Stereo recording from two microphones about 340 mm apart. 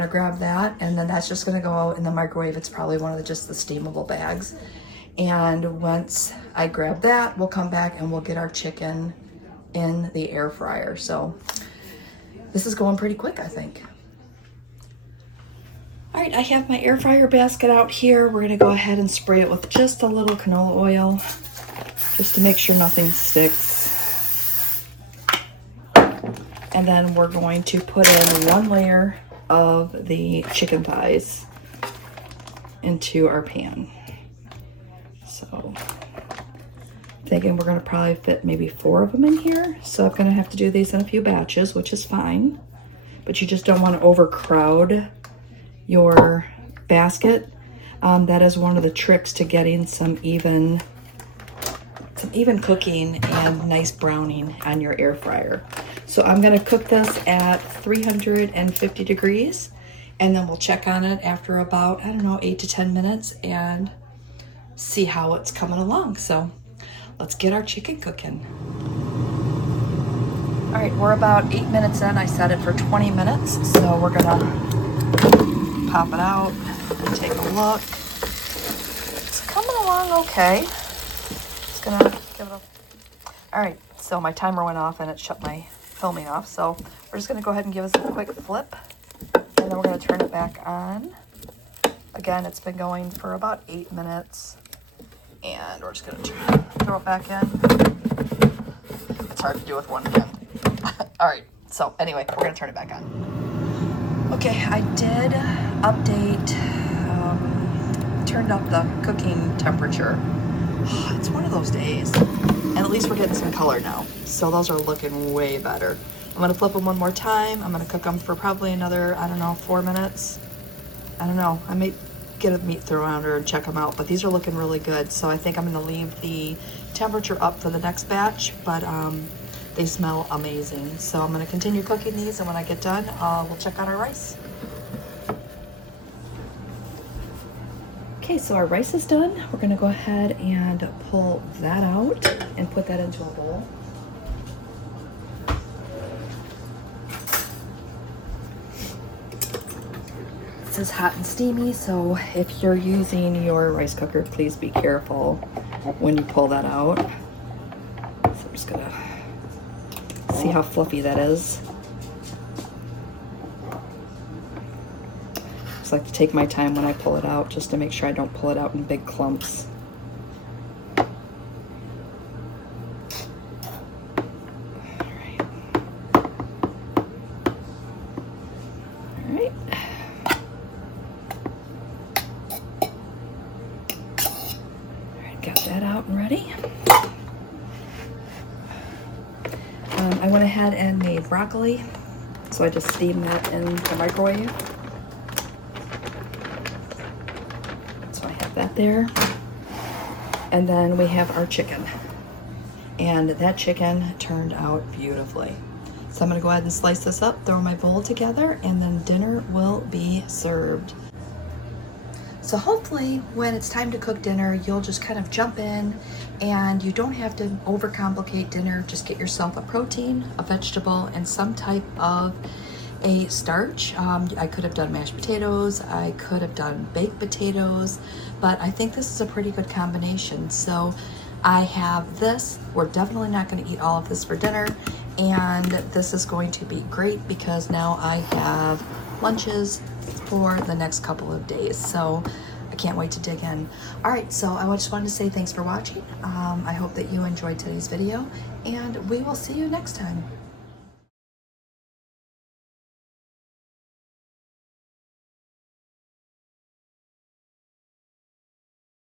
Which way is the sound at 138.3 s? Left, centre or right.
Left.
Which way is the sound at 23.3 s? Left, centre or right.
Centre.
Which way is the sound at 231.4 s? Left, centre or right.
Centre.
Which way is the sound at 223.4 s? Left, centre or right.
Centre.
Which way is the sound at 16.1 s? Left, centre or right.
Centre.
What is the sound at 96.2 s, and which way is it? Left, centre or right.
Speech, centre.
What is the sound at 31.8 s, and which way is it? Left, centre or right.
Stir, centre.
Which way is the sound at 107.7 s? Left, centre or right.
Centre.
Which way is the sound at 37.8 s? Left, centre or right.
Right.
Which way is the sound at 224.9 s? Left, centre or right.
Centre.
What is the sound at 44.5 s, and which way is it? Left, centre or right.
Speech, right.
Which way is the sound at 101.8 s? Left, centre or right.
Centre.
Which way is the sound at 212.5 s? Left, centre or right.
Centre.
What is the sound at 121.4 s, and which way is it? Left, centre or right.
A woman's voice, centre.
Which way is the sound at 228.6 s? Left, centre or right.
Centre.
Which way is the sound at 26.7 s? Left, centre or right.
Right.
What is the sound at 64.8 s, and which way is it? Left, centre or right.
Speech, centre.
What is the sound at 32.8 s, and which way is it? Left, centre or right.
Speech, right.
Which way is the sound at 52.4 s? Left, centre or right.
Right.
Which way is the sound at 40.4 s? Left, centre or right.
Right.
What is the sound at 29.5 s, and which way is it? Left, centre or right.
Speech, right.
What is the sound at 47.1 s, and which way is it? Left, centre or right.
Speech, centre.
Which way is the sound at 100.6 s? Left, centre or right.
Centre.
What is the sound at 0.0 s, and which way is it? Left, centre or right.
Speech, centre.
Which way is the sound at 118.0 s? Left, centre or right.
Centre.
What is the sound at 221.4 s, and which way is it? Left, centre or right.
A woman's voice, centre.